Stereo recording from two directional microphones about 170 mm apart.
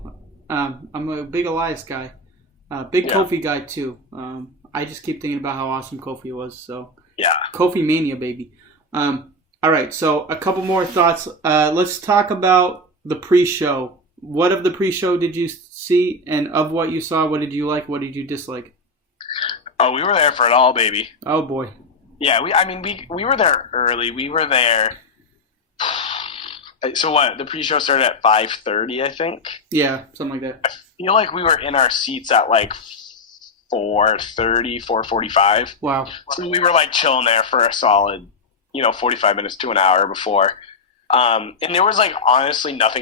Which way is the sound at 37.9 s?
45° left (ahead or behind).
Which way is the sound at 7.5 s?
15° right (ahead or behind).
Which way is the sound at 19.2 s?
30° left (ahead or behind).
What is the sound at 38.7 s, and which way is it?
Speech, 35° left (ahead or behind).